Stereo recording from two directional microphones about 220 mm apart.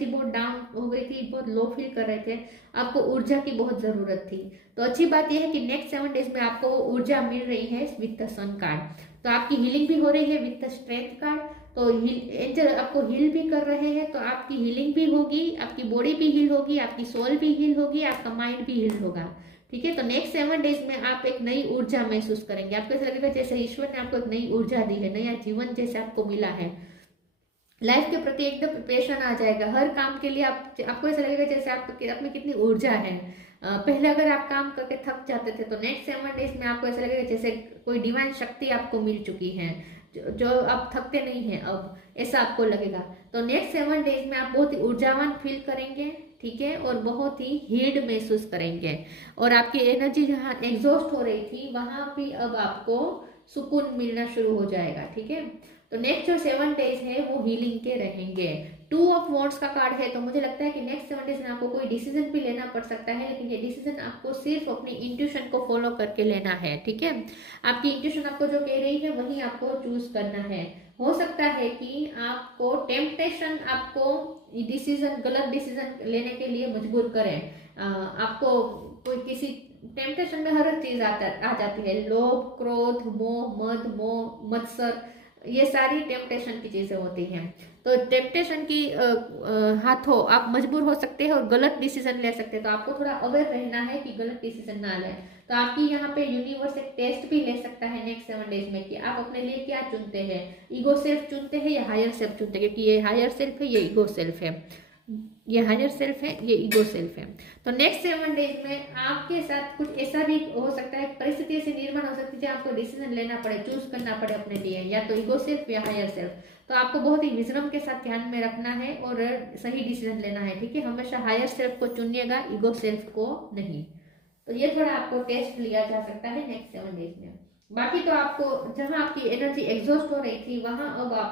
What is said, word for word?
बहुत डाउन हो गई थी, बहुत लो फील कर रहे थे, आपको ऊर्जा की बहुत जरूरत थी। तो अच्छी बात यह है कि नेक्स्ट सेवन डेज में आपको ऊर्जा मिल रही है विद द सन कार्ड। तो आपकी हीलिंग भी हो रही है विद द स्ट्रेंथ कार्ड। तो एंजल आपको हील भी कर रहे हैं, तो आपकी हीलिंग भी होगी, आपकी बॉडी भी हील होगी, आपकी सोल भी हील होगी, आपका माइंड भी हील होगा। ठीक है, तो नेक्स्ट सेवन डेज में आप एक नई ऊर्जा महसूस करेंगे। आपको ऐसा लगेगा जैसे ईश्वर ने आपको एक नई ऊर्जा दी है, नया जीवन जैसे आपको मिला है। लाइफ के प्रति एकदम प्रिपरेशन आ जाएगा। हर काम के लिए आप आपको ऐसा लगेगा जैसे आप आप में कितनी ऊर्जा है। पहले अगर आप काम करके थक जाते थे, तो नेक्स्ट सेवन डेज में आपको ऐसा लगेगा जैसे कोई डिवाइन शक्ति आपको मिल चुकी है, जो, जो आप थकते नहीं हैं अब, ऐसा आपको लगेगा। तो नेक्स्ट सेवन डेज में आप बहुत ही ऊर्जावान फील करेंगे, ठीक है, और बहुत ही हील्ड महसूस करेंगे। और आपकी एनर्जी जहाँ एग्जॉस्ट हो रही थी, वहाँ भी अब आपको सुकून मिलना शुरू हो जाएगा। ठीक है, तो नेक्स्ट जो सेवन डेज है वो हीलिंग के रहेंगे। टू ऑफ वॉन्ड्स का कार्ड है, तो मुझे लगता है कि नेक्स्ट सेवन डेज में आपको कोई डिसीजन भी लेना पड़ सकता है, लेकिन ये डिसीजन आपको सिर्फ अपनी इंट्यूशन को फॉलो करके लेना है। ठीक है, आपकी इंट्यूशन आपको जो कह रही है वही आपको चूज करना है। हो सकता है कि आपको टेम्पटेशन आपको डिसीजन गलत डिसीजन लेने के लिए मजबूर करें। आपको कोई किसी टेम्पटेशन में हर चीज आता आ जाती है, लोभ, क्रोध, मोह, मद, मोह, मत्सर, ये सारी टेम्पटेशन की चीजें होती हैं। तो टेम्पटेशन की आ, आ, हाथों आप मजबूर हो सकते हैं और गलत डिसीजन ले सकते हैं। तो आपको थोड़ा अवेयर रहना है कि गलत डिसीजन ना लें। तो आपकी यहाँ पे यूनिवर्स एक टेस्ट भी ले सकता है नेक्स्ट सेवन डेज में कि आप अपने लिए क्या चुनते हैं, ईगो सेल्फ चुनते हैं या हायर सेल्फ चुनते हैं, क्योंकि ये हायर सेल्फ है, ये ईगो सेल्फ है, ये हायर सेल्फ है, ये ईगो सेल्फ है। तो नेक्स्ट सेवन डेज में आपके साथ कुछ ऐसा भी हो सकता है, परिस्थिति ऐसी निर्माण हो सकती है आपको डिसीजन लेना पड़े, चूज करना पड़े अपने लिए, या तो ईगो सेल्फ या हायर सेल्फ। तो आपको बहुत ही विजडम के साथ ध्यान में रखना है और सही डिसीजन लेना है। ठीक है, हमेशा हायर सेल्फ को चुनिएगा, ईगो सेल्फ को नहीं। तो ये थोड़ा आपको टेस्ट लिया जा सकता है नेक्स्ट सेवन डेज में। बाकी तो आपको जहां आपकी एनर्जी एग्जॉस्ट हो रही थी, वहां अब आप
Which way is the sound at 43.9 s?
50° right (ahead or behind).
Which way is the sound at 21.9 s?
50° right (ahead or behind).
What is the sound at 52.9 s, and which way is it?
A woman's voice, 45° right (ahead or behind).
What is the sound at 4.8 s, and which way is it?
A woman's voice, 45° right (ahead or behind).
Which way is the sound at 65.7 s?
50° right (ahead or behind).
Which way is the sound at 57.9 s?
45° right (ahead or behind).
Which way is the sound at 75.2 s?
45° right (ahead or behind).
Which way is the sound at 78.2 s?
45° right (ahead or behind).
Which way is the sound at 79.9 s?
45° right (ahead or behind).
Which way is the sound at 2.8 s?
45° right (ahead or behind).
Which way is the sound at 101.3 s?
45° right (ahead or behind).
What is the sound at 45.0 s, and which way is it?
A woman's voice, 50° right (ahead or behind).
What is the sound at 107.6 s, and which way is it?
A woman's voice, 50° right (ahead or behind).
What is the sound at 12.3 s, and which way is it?
A woman's voice, 45° right (ahead or behind).